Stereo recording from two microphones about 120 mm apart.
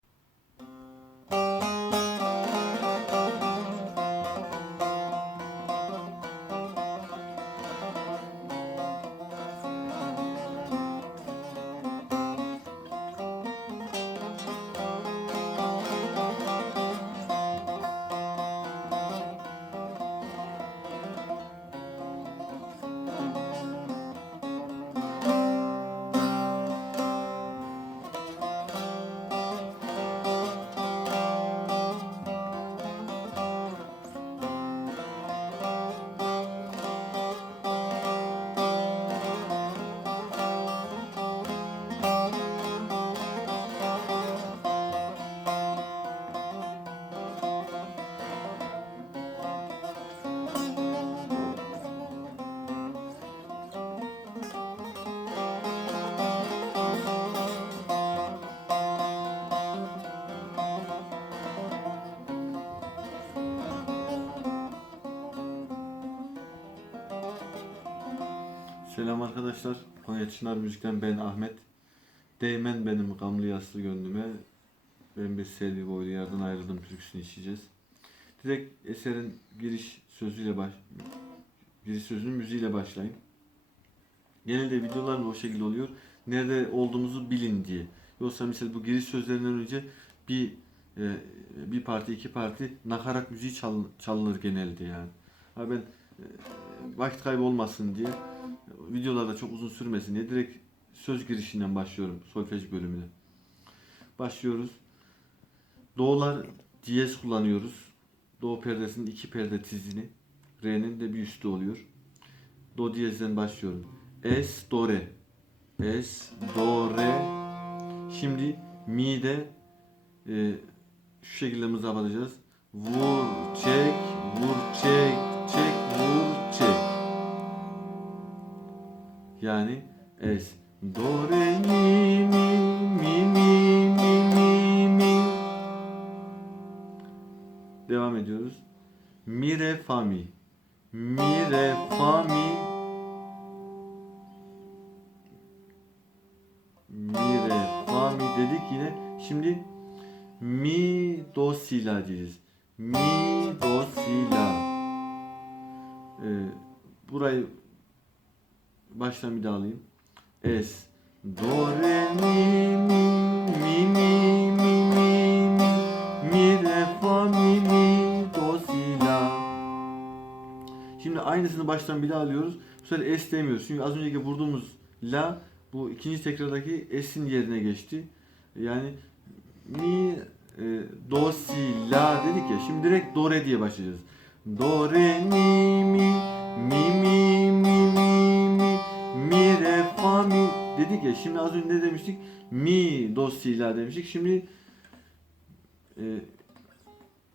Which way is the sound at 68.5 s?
15° right (ahead or behind).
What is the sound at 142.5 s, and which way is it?
Music, 30° right (ahead or behind).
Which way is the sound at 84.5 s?
10° right (ahead or behind).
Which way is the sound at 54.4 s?
30° right (ahead or behind).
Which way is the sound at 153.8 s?
45° right (ahead or behind).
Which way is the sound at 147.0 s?
30° right (ahead or behind).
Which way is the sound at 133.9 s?
30° right (ahead or behind).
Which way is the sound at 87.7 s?
10° right (ahead or behind).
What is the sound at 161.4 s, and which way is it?
Music, 30° right (ahead or behind).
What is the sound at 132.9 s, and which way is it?
Music, 10° right (ahead or behind).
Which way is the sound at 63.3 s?
35° right (ahead or behind).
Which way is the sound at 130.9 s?
35° right (ahead or behind).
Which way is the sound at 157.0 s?
10° right (ahead or behind).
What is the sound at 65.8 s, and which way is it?
Music, 25° right (ahead or behind).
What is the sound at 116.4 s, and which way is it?
Music, 30° right (ahead or behind).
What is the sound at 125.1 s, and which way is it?
Music, 35° right (ahead or behind).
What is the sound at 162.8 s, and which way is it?
Music, 30° right (ahead or behind).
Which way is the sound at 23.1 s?
35° right (ahead or behind).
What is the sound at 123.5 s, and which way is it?
Speech, 15° right (ahead or behind).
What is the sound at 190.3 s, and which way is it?
Music, 30° right (ahead or behind).